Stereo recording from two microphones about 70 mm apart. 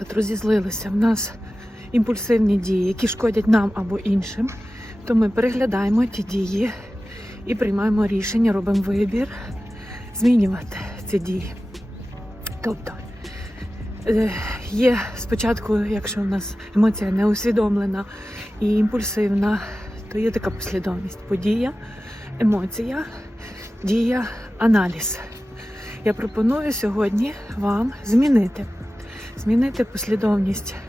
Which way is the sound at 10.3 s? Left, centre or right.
Right.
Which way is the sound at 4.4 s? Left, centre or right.
Centre.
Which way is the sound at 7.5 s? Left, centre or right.
Right.